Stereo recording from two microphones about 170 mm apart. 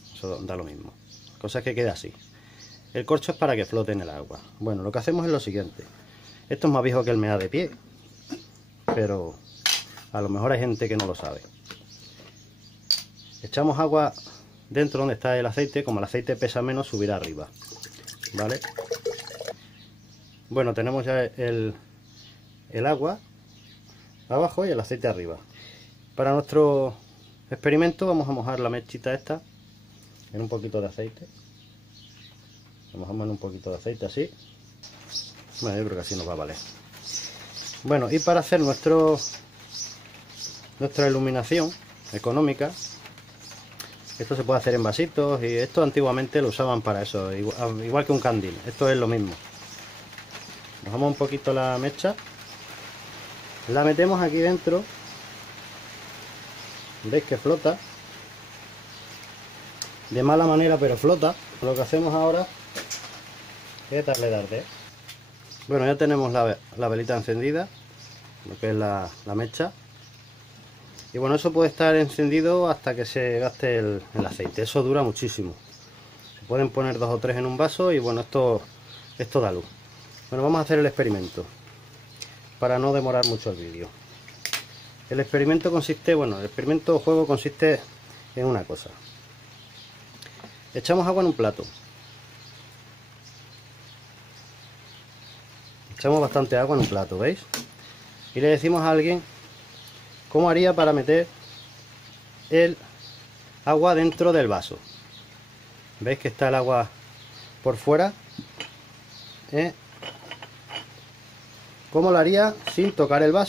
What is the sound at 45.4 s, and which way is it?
Speech, centre (ahead or behind).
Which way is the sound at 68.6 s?
10° right (ahead or behind).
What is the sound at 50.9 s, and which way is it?
Speech, centre (ahead or behind).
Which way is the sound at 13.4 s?
10° left (ahead or behind).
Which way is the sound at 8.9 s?
10° left (ahead or behind).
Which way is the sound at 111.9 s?
20° right (ahead or behind).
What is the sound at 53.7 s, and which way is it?
Speech, 15° left (ahead or behind).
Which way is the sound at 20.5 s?
Centre (ahead or behind).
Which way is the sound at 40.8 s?
5° left (ahead or behind).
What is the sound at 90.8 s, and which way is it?
Speech, centre (ahead or behind).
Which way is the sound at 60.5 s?
50° right (ahead or behind).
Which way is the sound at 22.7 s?
15° right (ahead or behind).